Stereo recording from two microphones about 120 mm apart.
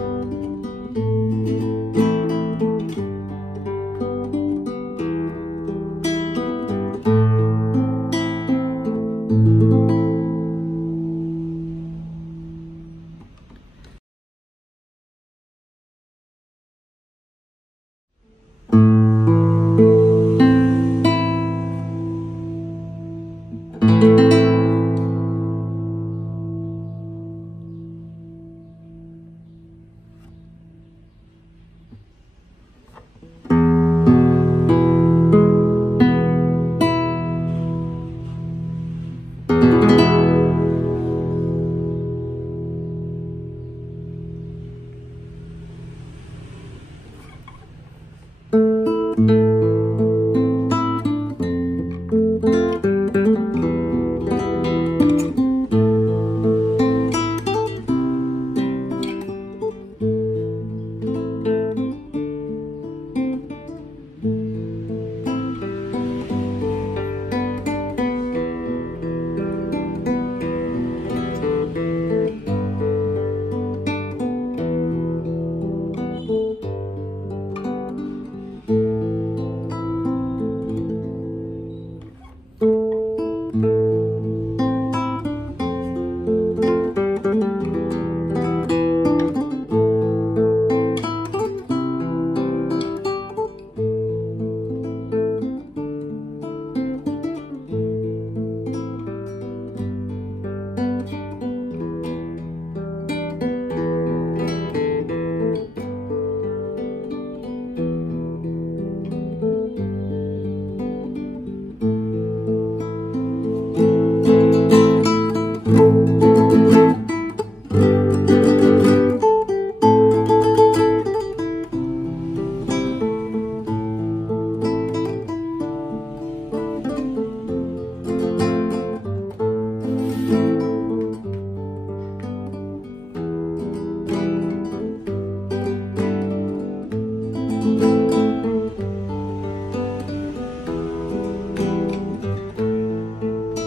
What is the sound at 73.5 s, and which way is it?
Music, 90° left.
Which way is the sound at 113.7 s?
60° left (ahead or behind).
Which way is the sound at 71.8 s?
90° left.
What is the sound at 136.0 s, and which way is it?
Music, 35° left (ahead or behind).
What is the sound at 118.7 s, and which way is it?
Music, 10° left (ahead or behind).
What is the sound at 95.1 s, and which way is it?
Music, 55° left (ahead or behind).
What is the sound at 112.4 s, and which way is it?
Music, 70° left (ahead or behind).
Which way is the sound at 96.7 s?
60° left (ahead or behind).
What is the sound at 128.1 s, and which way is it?
Music, 30° left (ahead or behind).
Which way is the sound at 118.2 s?
35° left (ahead or behind).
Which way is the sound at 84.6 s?
5° left (ahead or behind).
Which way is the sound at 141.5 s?
60° left (ahead or behind).